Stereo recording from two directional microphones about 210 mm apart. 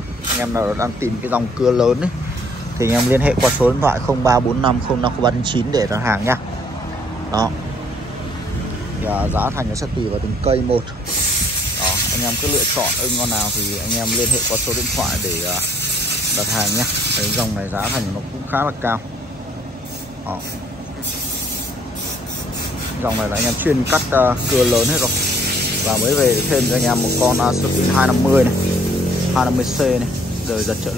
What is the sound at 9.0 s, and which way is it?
A man's voice, 10° right (ahead or behind).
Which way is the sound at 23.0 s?
10° right (ahead or behind).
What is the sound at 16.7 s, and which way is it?
Speech, 50° right (ahead or behind).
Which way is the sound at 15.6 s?
55° right (ahead or behind).